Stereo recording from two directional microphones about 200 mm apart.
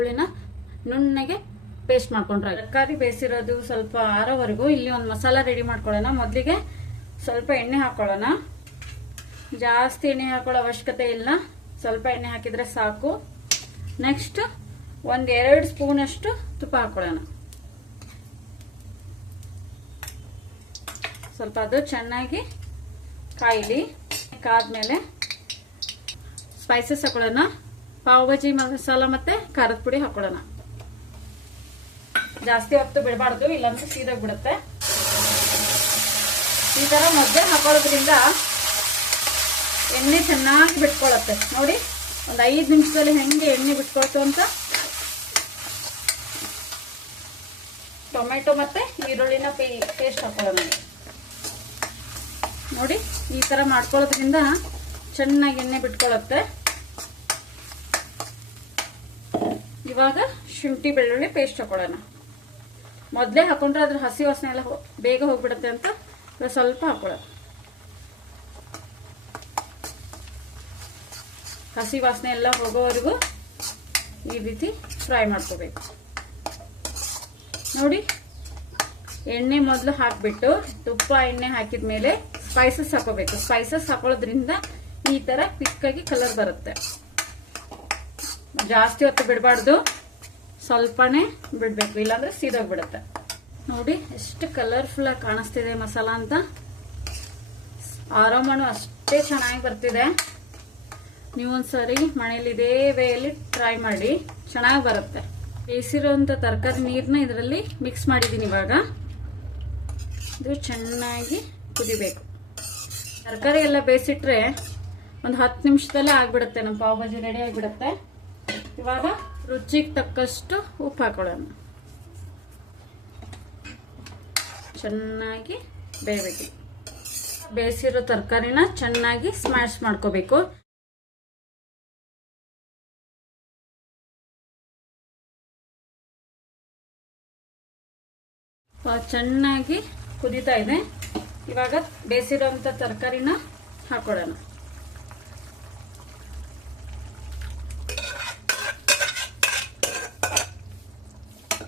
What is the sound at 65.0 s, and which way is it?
Speech, 55° left (ahead or behind).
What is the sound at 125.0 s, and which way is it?
A woman's voice, 55° left (ahead or behind).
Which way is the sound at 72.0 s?
50° left (ahead or behind).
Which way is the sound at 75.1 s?
50° left (ahead or behind).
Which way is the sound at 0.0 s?
50° left (ahead or behind).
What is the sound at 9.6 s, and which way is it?
A woman's voice, 55° left (ahead or behind).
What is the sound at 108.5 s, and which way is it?
Speech, 55° left (ahead or behind).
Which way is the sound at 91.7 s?
45° left (ahead or behind).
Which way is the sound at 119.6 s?
55° left (ahead or behind).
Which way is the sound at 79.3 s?
55° left (ahead or behind).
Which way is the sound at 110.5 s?
55° left (ahead or behind).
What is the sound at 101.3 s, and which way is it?
A woman's voice, 60° left (ahead or behind).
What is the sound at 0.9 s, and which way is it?
A woman's voice, 55° left (ahead or behind).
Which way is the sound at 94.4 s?
50° left (ahead or behind).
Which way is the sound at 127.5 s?
55° left (ahead or behind).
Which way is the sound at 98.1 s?
55° left (ahead or behind).